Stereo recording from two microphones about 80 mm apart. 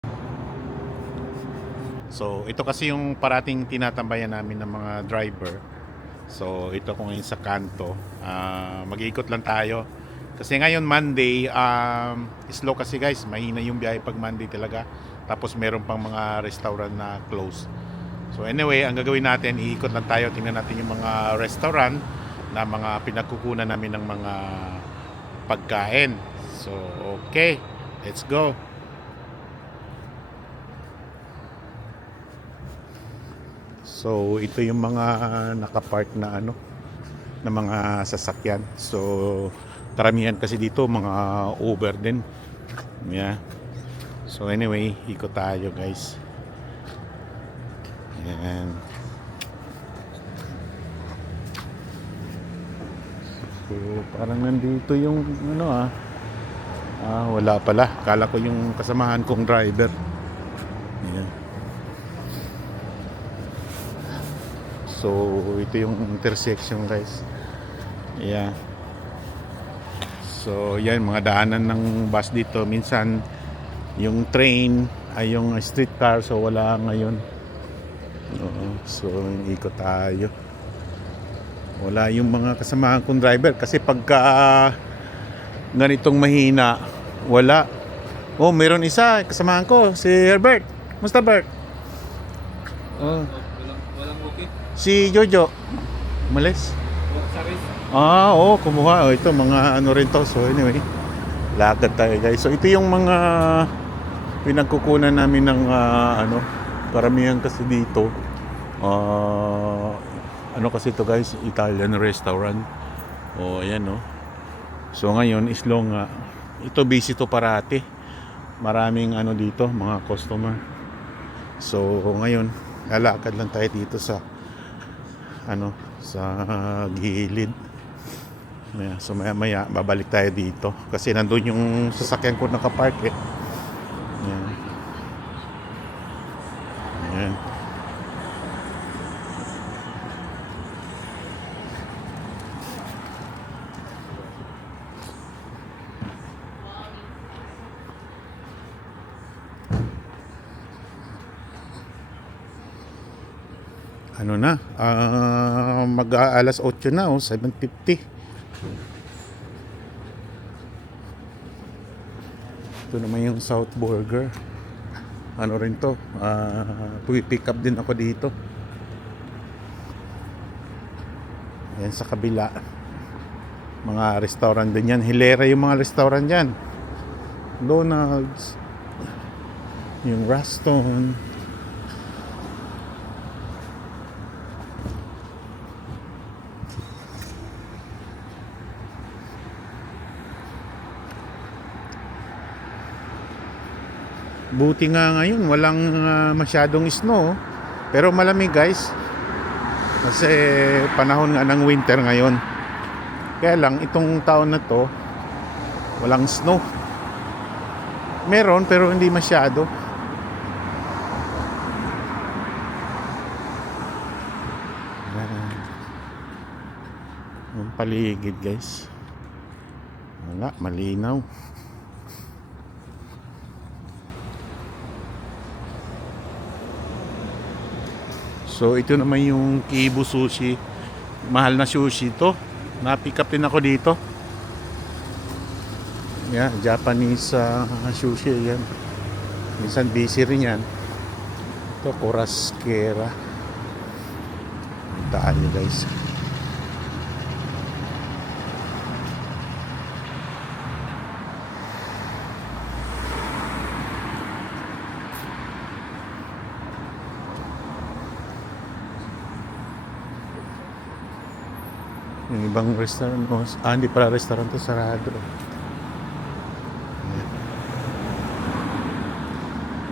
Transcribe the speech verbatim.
So ito kasi yung parating tinatambayan namin ng mga driver. So ito kung yung sa kanto, uh, mag-iikot lang tayo. Kasi ngayon Monday, um, slow kasi guys, mahina yung biyahe pag Monday talaga. Tapos meron pang mga restaurant na close. So anyway, ang gagawin natin, iikot lang tayo, tingnan natin yung mga restaurant na mga pinagkukunan namin ng mga pagkain. So okay, let's go. So ito yung mga nakapark na ano, na mga sasakyan. So karamihan kasi dito mga Uber din. Yeah. So anyway, ikot tayo guys. Yan. So parang nandito yung ano ah. Ah, wala pala. Kala ko yung kasamahan kong driver. Yeah. So ito yung intersection guys. Yeah. So yan, mga daanan ng bus dito. Minsan yung train ay yung streetcar, so wala ngayon. Oo, so ikot tayo. Wala yung mga kasamahan kong driver kasi pagka uh, ganitong mahina, wala. Oh, meron isa kasamahan ko, si Herbert. Musta Bert? Oh. Walang okay. Si Jojo malis. Ah, oh, kumuha. Oh, ito mga ano rin to. So anyway, lakad tayo guys. So ito yung mga pinagkukunan namin ng uh, ano, karamihan kasi dito. Uh, ano kasi ito guys, Italian restaurant. Oh, ayan no. So ngayon is long nga. Ito busy to parati. Maraming ano dito, mga customer. So ngayon, lalakad lang tayo dito sa ano, sa uh, gilid. Yeah, so maya maya babalik tayo dito kasi nandun yung sasakyan ko nakapark eh. Yan. Yan. Ano na? Uh, mag-aalas eight na oh, seven fifty. Ito naman yung South Burger. Ano rin to, uh, pick up din ako dito. Yan sa kabila, mga restaurant din yan. Hilera yung mga restaurant yan. Donald's, yung Raston. Buti nga ngayon walang uh, masyadong snow, pero malamig guys kasi panahon nga ng winter ngayon. Kaya lang itong taon na to walang snow. Meron pero hindi masyado. Ang paligid guys, wala, malinaw. So ito naman yung Kibu Sushi. Mahal na sushi to. Na-pick up din ako dito. Yeah, Japanese uh, sushi yan. Minsan busy rin yan. Ito Kuraskera. Puntaan nyo guys. Yung ibang restaurant, oh, ah, hindi pala restaurant to, sarado.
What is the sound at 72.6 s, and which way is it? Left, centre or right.
Speech, left.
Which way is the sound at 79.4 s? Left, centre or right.
Centre.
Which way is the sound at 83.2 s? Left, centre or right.
Centre.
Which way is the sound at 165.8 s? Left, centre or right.
Left.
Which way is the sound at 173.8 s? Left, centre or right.
Centre.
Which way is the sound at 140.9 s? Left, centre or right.
Left.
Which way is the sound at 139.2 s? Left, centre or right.
Left.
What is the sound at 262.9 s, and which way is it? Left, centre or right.
Speech, left.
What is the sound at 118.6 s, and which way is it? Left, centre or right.
Speech, left.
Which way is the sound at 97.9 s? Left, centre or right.
Centre.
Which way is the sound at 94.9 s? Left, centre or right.
Centre.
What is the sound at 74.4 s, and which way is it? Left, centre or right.
Speech, centre.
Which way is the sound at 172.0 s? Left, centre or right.
Centre.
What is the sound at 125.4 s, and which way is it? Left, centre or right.
Speech, centre.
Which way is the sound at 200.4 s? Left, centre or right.
Left.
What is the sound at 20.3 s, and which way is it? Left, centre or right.
Speech, centre.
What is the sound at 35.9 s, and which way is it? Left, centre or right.
A man's voice, right.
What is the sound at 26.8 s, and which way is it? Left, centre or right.
Speech, centre.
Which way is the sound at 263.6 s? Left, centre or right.
Centre.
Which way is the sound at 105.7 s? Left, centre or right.
Centre.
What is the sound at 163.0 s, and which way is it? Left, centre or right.
Speech, centre.